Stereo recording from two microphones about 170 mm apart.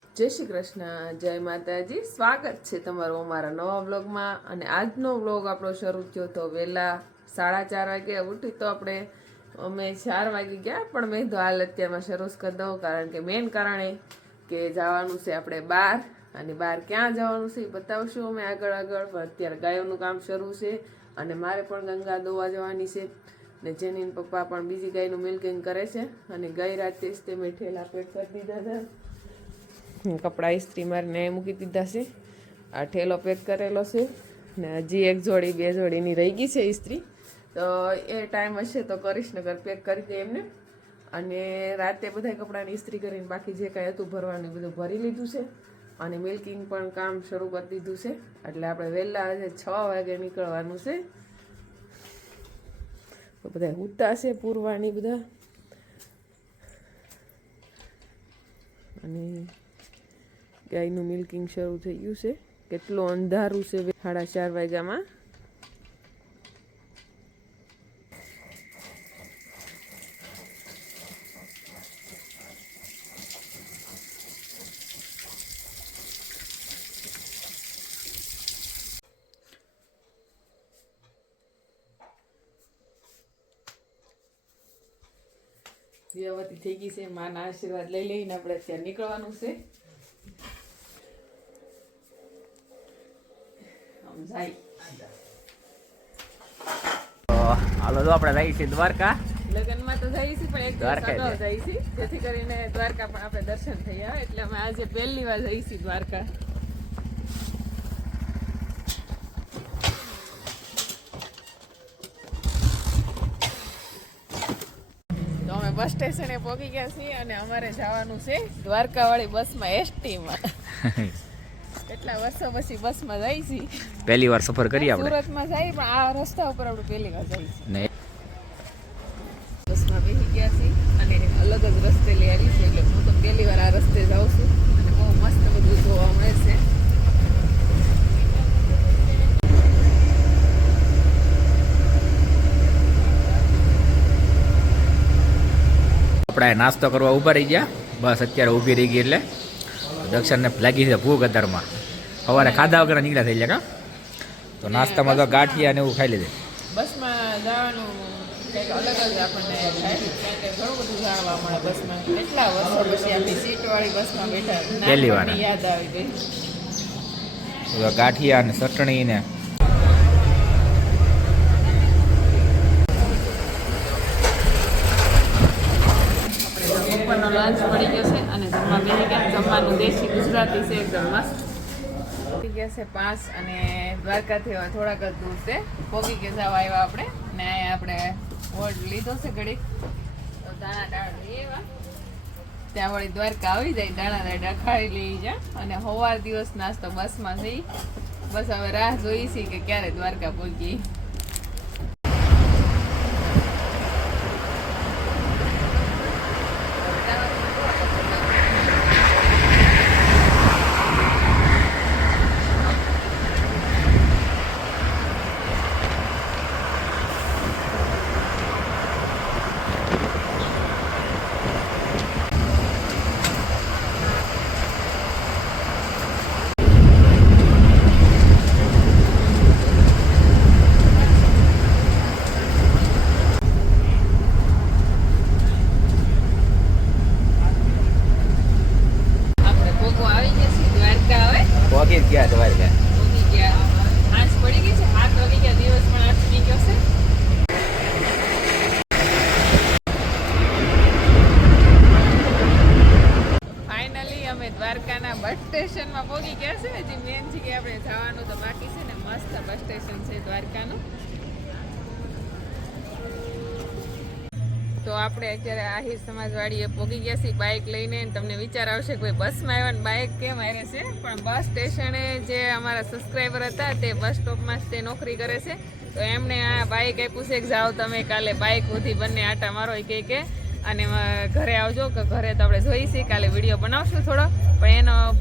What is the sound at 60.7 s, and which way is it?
Speech, 15° right (ahead or behind).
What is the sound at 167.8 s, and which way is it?
Speech, centre (ahead or behind).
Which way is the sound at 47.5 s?
20° right (ahead or behind).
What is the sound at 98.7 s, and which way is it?
Speech, 5° right (ahead or behind).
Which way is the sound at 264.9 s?
5° right (ahead or behind).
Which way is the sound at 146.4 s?
5° right (ahead or behind).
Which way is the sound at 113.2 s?
45° right (ahead or behind).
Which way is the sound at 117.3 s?
65° right (ahead or behind).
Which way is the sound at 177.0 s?
Centre (ahead or behind).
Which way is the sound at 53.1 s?
15° right (ahead or behind).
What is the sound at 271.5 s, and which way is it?
Speech, centre (ahead or behind).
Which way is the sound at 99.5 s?
25° right (ahead or behind).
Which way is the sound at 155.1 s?
5° right (ahead or behind).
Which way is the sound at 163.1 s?
50° right (ahead or behind).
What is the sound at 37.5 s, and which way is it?
Speech, 20° right (ahead or behind).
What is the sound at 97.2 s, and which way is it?
Vehicle, centre (ahead or behind).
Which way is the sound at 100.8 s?
10° right (ahead or behind).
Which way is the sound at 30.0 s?
5° right (ahead or behind).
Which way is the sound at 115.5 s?
5° left (ahead or behind).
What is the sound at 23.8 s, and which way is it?
Speech, 20° right (ahead or behind).